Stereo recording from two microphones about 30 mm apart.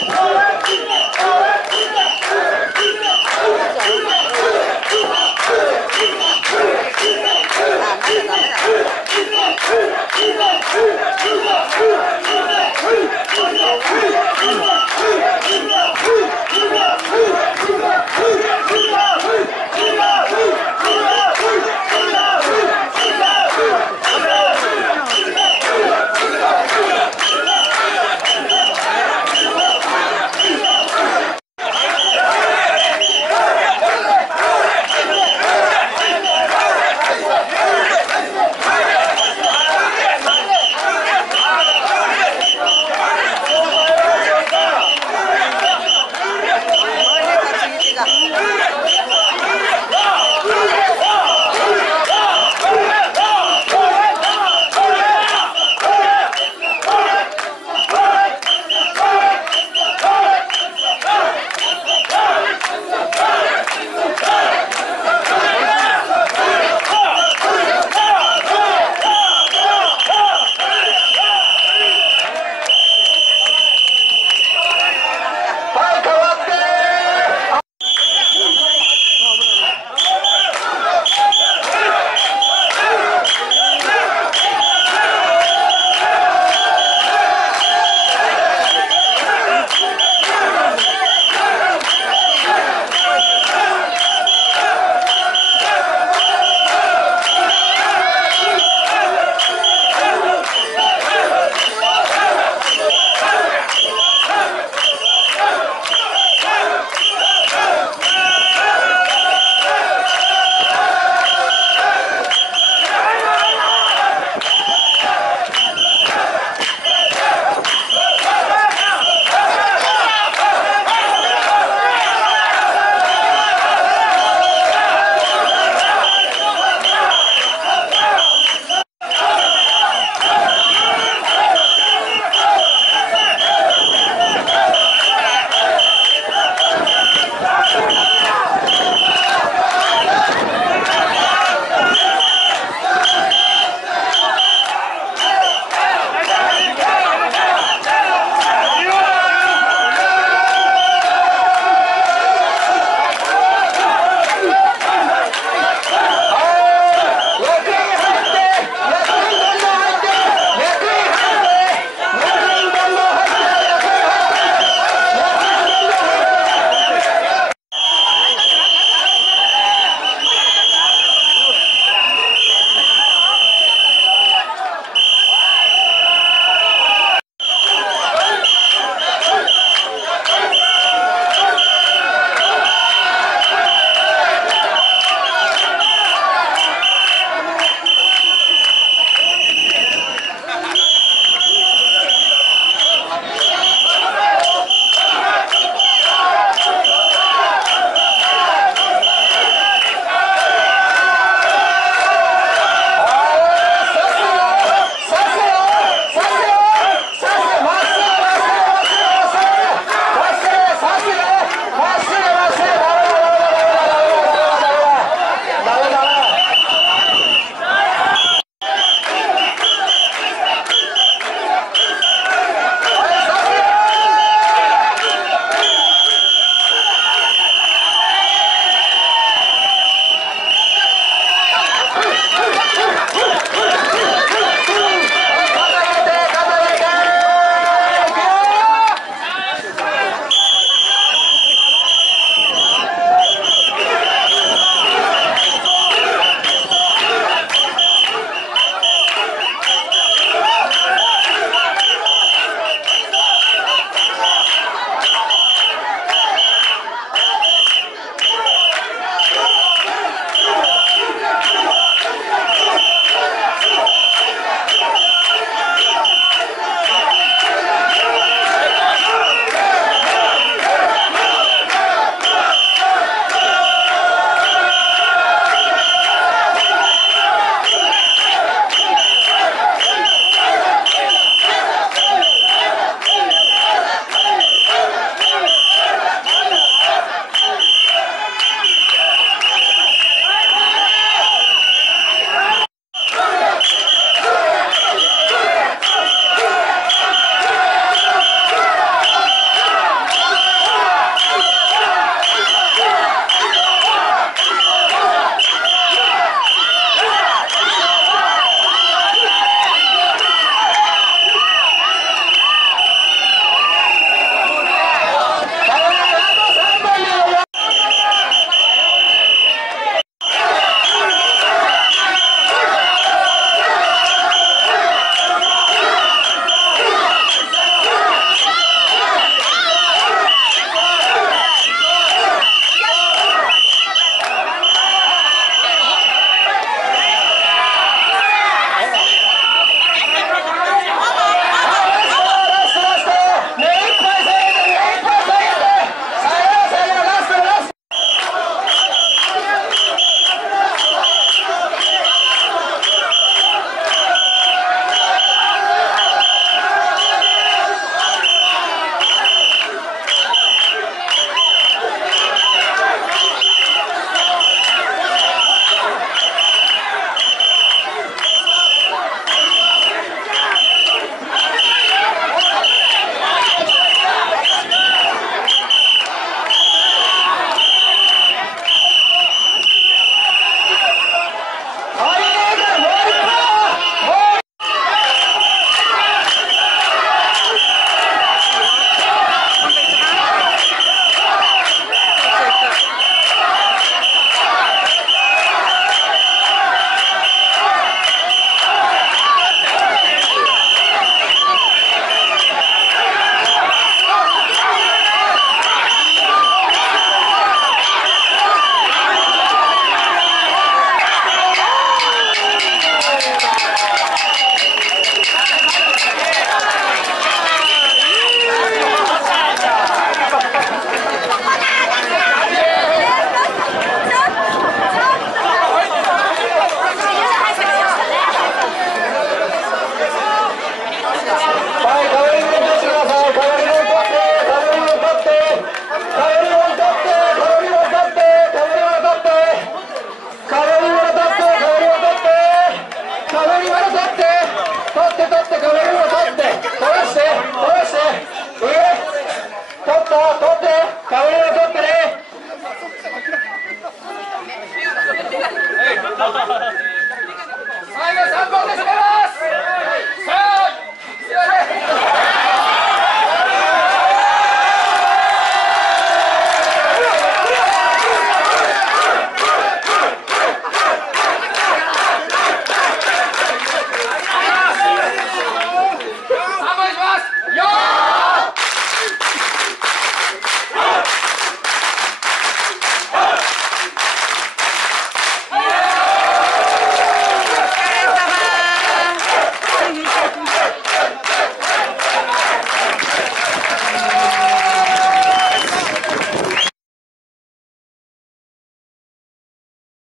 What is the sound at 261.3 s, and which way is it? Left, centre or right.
Battle cry, centre.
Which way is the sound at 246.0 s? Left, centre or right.
Centre.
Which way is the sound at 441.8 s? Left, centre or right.
Centre.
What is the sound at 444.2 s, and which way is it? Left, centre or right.
Run, centre.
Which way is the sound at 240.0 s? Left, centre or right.
Centre.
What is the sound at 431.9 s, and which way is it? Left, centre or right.
Chatter, centre.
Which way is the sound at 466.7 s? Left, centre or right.
Centre.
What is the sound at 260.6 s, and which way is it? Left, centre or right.
Crowd, right.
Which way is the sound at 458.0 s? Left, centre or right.
Centre.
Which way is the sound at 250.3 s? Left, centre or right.
Centre.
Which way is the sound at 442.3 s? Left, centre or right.
Centre.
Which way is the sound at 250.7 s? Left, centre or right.
Centre.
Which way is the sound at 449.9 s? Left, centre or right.
Right.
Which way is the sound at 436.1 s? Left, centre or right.
Centre.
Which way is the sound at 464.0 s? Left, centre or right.
Centre.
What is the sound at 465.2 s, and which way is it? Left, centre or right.
Crowd, centre.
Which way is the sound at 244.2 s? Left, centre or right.
Centre.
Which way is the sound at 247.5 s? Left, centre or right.
Right.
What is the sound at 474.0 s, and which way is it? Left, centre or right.
Run, centre.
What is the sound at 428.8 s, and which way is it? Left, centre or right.
Chatter, centre.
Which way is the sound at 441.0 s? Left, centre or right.
Right.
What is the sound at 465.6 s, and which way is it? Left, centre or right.
Crowd, centre.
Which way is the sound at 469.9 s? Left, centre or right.
Centre.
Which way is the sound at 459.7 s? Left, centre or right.
Centre.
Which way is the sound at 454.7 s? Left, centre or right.
Left.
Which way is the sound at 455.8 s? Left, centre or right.
Centre.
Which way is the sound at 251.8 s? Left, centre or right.
Centre.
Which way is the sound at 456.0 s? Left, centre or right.
Centre.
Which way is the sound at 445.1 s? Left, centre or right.
Centre.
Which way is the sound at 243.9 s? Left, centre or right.
Centre.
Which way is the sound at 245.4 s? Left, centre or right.
Centre.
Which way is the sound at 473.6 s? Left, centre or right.
Centre.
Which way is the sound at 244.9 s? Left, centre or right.
Centre.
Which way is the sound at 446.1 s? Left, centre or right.
Centre.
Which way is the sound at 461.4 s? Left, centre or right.
Centre.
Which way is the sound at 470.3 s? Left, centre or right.
Centre.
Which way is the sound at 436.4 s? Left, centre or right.
Centre.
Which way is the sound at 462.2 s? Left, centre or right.
Centre.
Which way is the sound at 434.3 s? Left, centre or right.
Centre.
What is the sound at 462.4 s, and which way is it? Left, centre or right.
Run, centre.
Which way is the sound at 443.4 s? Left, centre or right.
Right.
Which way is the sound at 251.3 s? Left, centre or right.
Centre.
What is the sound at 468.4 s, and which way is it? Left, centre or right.
Run, centre.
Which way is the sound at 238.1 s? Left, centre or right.
Centre.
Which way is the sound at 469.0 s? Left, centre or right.
Centre.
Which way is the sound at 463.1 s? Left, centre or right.
Centre.